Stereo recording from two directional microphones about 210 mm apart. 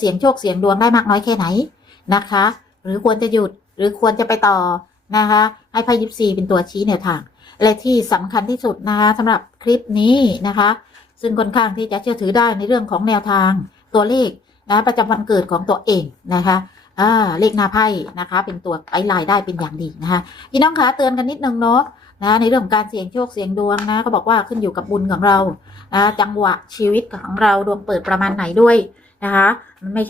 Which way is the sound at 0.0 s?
20° left (ahead or behind).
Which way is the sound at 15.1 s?
20° left (ahead or behind).